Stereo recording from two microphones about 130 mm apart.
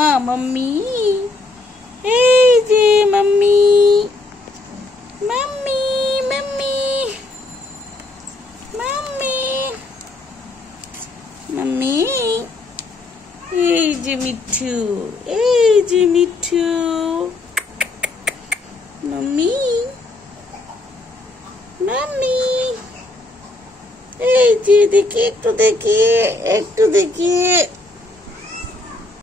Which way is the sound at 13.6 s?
15° right (ahead or behind).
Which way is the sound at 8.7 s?
10° right (ahead or behind).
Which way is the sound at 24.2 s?
10° right (ahead or behind).